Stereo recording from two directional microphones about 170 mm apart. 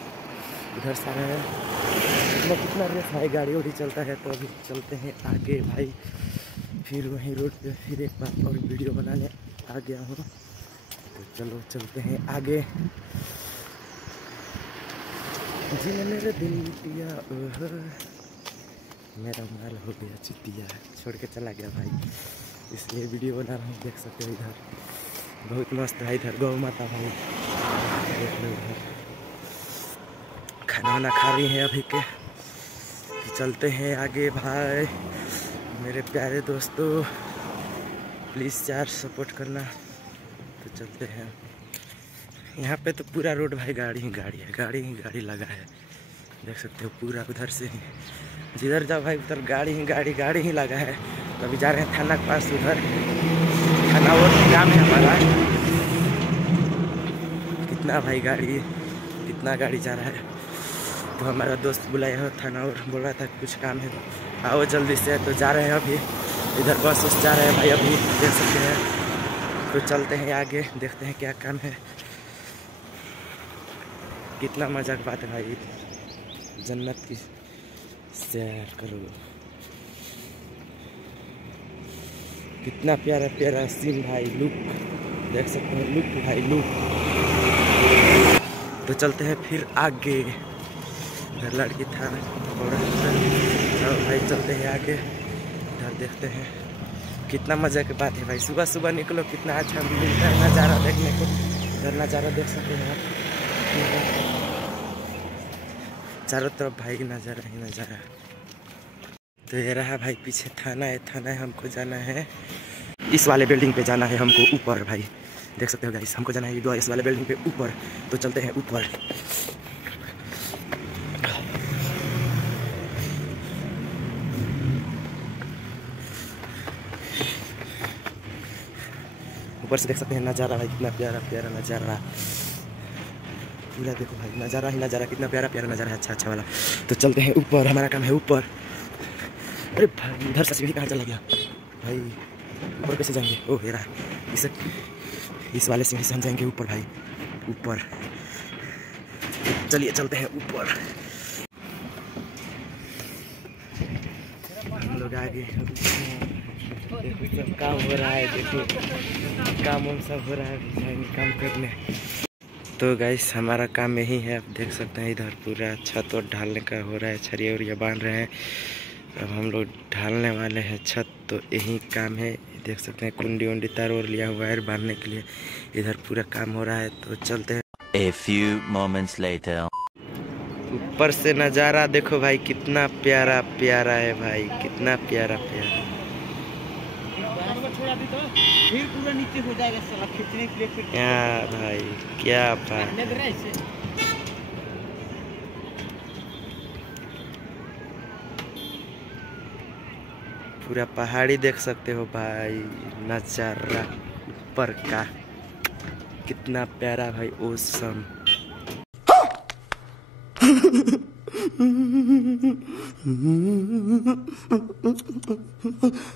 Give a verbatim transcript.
इधर से आ रहे हैं। मैं कितना रेस भाई गाड़ी वाड़ी चलता है, तो अभी चलते हैं आगे भाई, फिर वहीं रोड पे फिर एक बार और वीडियो बनाने आ गया हूँ। तो चलो चलते हैं आगे। जी मेरे दिल दिया मेरा माल हो गया चितिया, छोड़ के चला गया भाई, इसलिए वीडियो बना रहा हूँ। देख सकते हो इधर बहुत मस्त है, इधर गौ माता भाई देख लो। इधर खाना वाना खा रही हैं अभी के। तो चलते हैं आगे भाई मेरे प्यारे दोस्तों, प्लीज़ यार सपोर्ट करना। तो चलते हैं। यहाँ पे तो पूरा रोड भाई गाड़ी ही गाड़ी है, गाड़ी ही गाड़ी लगा है, देख सकते हो पूरा। उधर से ही जिधर जाओ भाई उधर गाड़ी ही गाड़ी गाड़ी ही लगा है। तो अभी जा रहे हैं थाना के पास, उधर थाना और काम है हमारा। कितना भाई गाड़ी कितना गाड़ी जा रहा है। तो हमारा दोस्त बुलाया है थाना और बोल रहा था कुछ काम है आओ जल्दी से। तो जा रहे हैं अभी, इधर बस उस जा रहे हैं भाई अभी, देख सकते हैं। तो चलते हैं आगे, देखते हैं क्या काम है। कितना मजा की बात है भाई, जन्नत की सैर करो। कितना प्यारा प्यारा सीन भाई, लुक देख सकते हैं, लुक भाई लुक। तो चलते हैं फिर आगे। इधर लड़की था और भाई चलते हैं आगे, इधर देखते हैं। कितना मज़ा की बात है भाई, सुबह सुबह निकलो कितना अच्छा मिलता है नज़ारा देखने को। इधर नज़ारा देख सकते हैं आप, चारों तरफ भाई नज़ारा ही नज़ारा। तो ये रहा भाई पीछे थाना है, थाना है हमको जाना है इस वाले बिल्डिंग पे जाना है हमको ऊपर भाई, देख सकते हो गाइस। हमको जाना है इस वाले बिल्डिंग पे ऊपर। तो चलते हैं ऊपर। ऊपर से देख सकते हैं नज़ारा भाई, कितना प्यारा प्यारा नज़ारा पूरा। देखो भाई नज़ारा ही नज़ारा, कितना प्यारा प्यारा नज़ारा है, अच्छा अच्छा वाला। तो चलते हैं ऊपर, हमारा काम है ऊपर। अरे भाई इधर से सीढ़ी कहाँ चला गया भाई, ऊपर कैसे जाएंगे? ओह ये रहा, इस इस वाले सीढ़ी से हम जाएंगे ऊपर भाई, ऊपर। चलिए चलते हैं ऊपर। हम लोग आगे सब काम हो रहा है, देखो काम हम सब हो रहा है, काम करने। तो गाइस हमारा काम यही है, आप देख सकते हैं। इधर पूरा छत और ढालने का हो रहा है, छरिया उरिया बांध रहे हैं। अब हम लोग ढालने वाले हैं छत, तो यही काम है। देख सकते हैं कुंडी उंडी तार और लिया हुआ है बांधने के लिए। इधर पूरा काम हो रहा है, तो चलते हैं। A few moments later. ऊपर से नज़ारा देखो भाई, कितना प्यारा प्यारा है भाई, कितना प्यारा प्यारा। फिर पूरा नीचे हो जाएगा साला खींचने के लिए। क्या भाई क्या बात है। पूरा पहाड़ी देख सकते हो भाई, नज़ारा ऊपर का कितना प्यारा भाई, ओसम।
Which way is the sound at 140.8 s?
15° left (ahead or behind).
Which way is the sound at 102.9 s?
90° left.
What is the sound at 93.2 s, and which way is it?
Vehicle, 45° right (ahead or behind).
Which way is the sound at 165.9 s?
5° right (ahead or behind).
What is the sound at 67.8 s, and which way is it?
Speech, 35° right (ahead or behind).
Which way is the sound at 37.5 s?
45° right (ahead or behind).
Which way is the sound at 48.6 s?
5° left (ahead or behind).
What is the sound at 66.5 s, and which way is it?
Speech, 15° left (ahead or behind).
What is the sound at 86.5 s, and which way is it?
Vehicle, 45° right (ahead or behind).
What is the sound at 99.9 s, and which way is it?
Speech, 45° right (ahead or behind).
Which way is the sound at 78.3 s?
40° right (ahead or behind).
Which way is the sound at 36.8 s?
Centre (ahead or behind).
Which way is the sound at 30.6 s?
5° left (ahead or behind).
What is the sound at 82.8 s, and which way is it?
Speech, 40° right (ahead or behind).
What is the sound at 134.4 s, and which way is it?
Speech, centre (ahead or behind).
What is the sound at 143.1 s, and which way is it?
Speech, 15° left (ahead or behind).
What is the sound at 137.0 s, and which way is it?
Speech, 55° left (ahead or behind).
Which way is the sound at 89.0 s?
5° left (ahead or behind).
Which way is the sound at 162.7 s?
5° left (ahead or behind).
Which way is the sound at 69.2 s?
15° right (ahead or behind).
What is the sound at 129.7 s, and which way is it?
Speech, 15° left (ahead or behind).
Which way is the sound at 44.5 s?
15° left (ahead or behind).